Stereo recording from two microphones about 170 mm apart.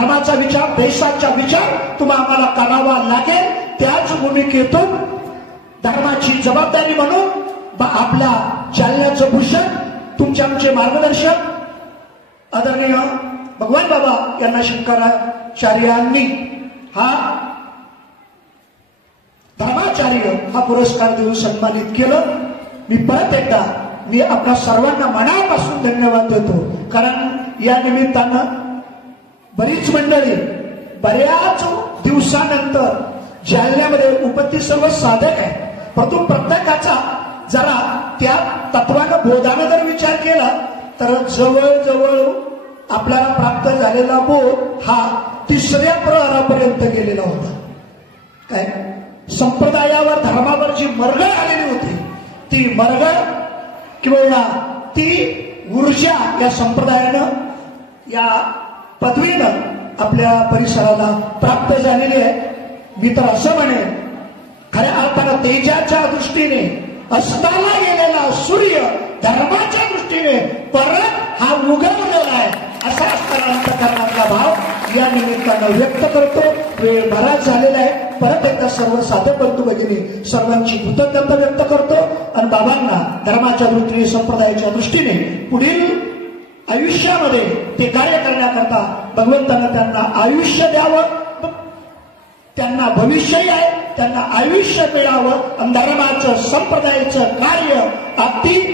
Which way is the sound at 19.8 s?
30° left (ahead or behind).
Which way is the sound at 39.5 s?
30° left (ahead or behind).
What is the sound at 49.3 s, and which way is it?
Music, 30° left (ahead or behind).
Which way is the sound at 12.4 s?
30° left (ahead or behind).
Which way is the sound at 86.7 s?
30° left (ahead or behind).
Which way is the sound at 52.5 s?
30° left (ahead or behind).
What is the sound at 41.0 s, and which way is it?
Music, 30° left (ahead or behind).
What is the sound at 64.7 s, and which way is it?
Speech, 30° left (ahead or behind).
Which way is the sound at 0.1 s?
30° left (ahead or behind).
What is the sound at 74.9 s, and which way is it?
Speech, 25° left (ahead or behind).